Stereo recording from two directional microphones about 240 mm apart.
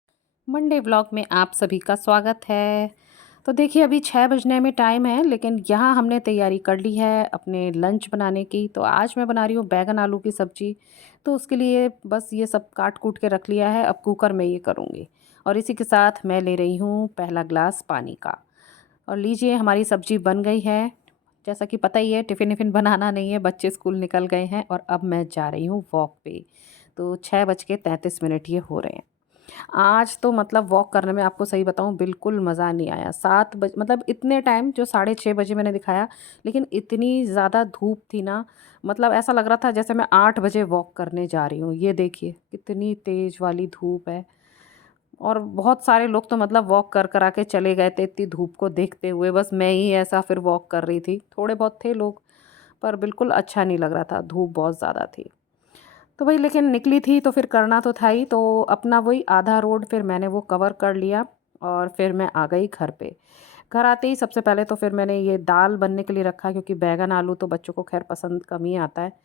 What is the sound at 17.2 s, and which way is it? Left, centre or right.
Speech, left.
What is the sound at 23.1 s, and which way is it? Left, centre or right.
Speech, left.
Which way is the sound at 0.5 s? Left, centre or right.
Left.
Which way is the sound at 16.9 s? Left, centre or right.
Centre.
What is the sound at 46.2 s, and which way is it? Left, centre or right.
A woman's voice, left.